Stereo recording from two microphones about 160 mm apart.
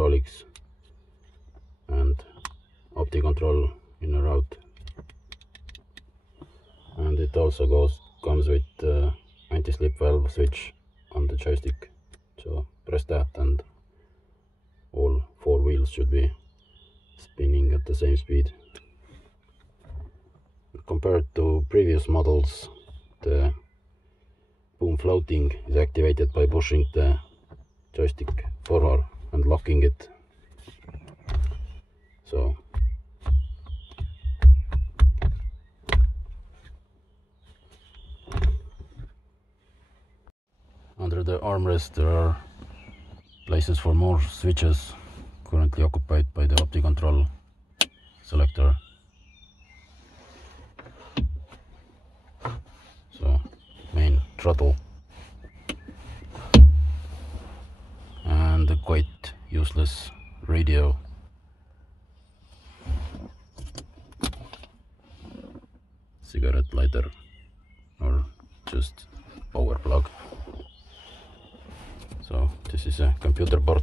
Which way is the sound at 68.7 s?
20° right (ahead or behind).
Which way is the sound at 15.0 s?
5° left (ahead or behind).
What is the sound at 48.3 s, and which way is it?
Speech, 15° right (ahead or behind).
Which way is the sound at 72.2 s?
15° right (ahead or behind).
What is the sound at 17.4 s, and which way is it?
Speech, 5° left (ahead or behind).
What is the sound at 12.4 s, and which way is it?
Speech, 5° left (ahead or behind).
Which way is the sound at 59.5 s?
25° right (ahead or behind).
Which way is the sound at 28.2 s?
Centre (ahead or behind).